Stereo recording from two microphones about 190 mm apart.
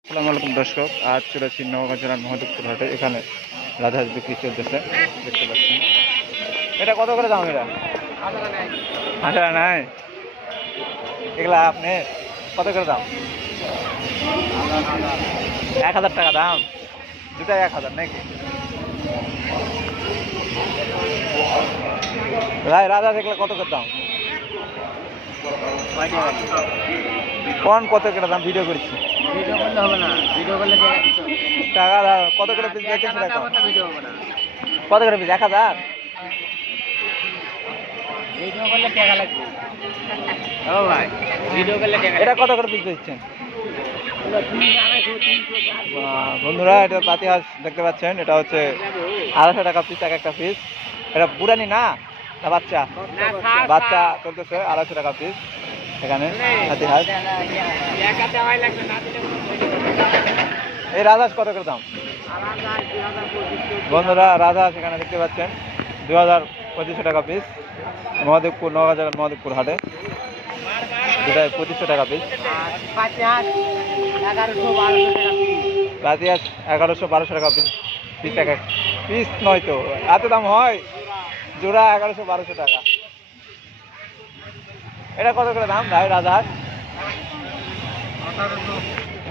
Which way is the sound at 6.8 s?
10° right (ahead or behind).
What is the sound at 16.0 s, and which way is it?
Speech, 30° right (ahead or behind).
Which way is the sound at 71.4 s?
Centre (ahead or behind).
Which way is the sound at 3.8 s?
30° right (ahead or behind).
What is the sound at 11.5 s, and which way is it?
Speech, 10° right (ahead or behind).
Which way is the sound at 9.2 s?
10° right (ahead or behind).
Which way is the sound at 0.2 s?
55° right (ahead or behind).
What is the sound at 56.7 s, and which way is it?
Speech, 25° right (ahead or behind).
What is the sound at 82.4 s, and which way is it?
Speech, 25° right (ahead or behind).